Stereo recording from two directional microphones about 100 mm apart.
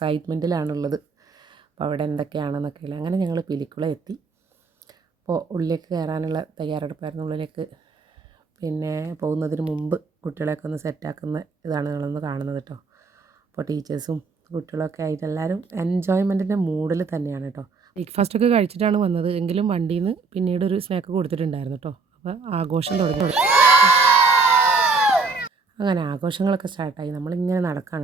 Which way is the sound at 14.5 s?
30° right (ahead or behind).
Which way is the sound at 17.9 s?
90° right.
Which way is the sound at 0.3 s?
40° right (ahead or behind).